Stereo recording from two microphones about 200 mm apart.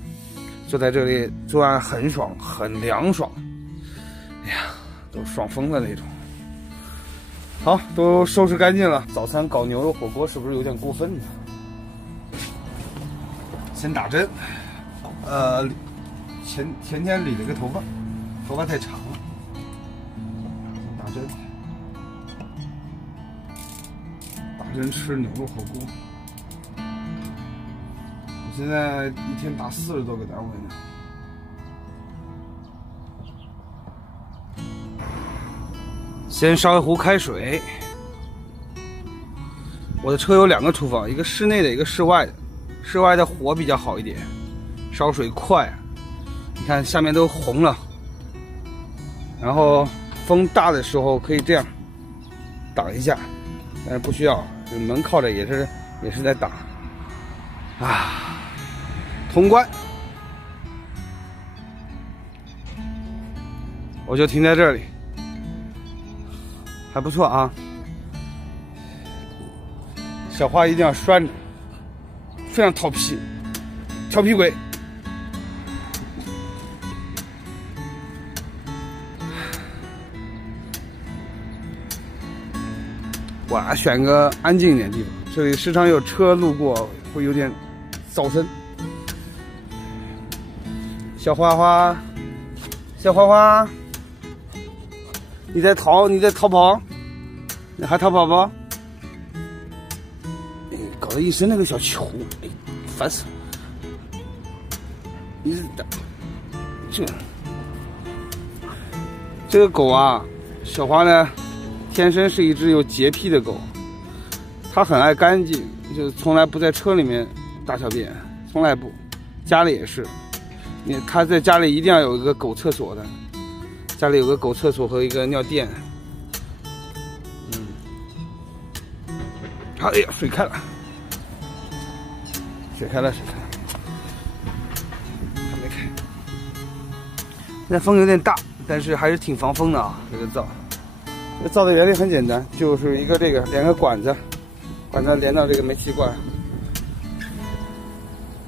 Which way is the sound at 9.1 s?
15° left (ahead or behind).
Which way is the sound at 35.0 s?
55° left (ahead or behind).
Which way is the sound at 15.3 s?
5° left (ahead or behind).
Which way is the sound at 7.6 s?
Centre (ahead or behind).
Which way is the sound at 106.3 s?
Centre (ahead or behind).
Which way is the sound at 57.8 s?
Centre (ahead or behind).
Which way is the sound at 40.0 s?
Centre (ahead or behind).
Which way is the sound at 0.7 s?
5° right (ahead or behind).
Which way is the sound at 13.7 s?
Centre (ahead or behind).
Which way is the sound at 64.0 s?
Centre (ahead or behind).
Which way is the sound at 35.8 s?
Centre (ahead or behind).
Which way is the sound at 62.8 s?
Centre (ahead or behind).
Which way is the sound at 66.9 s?
10° right (ahead or behind).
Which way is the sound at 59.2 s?
Centre (ahead or behind).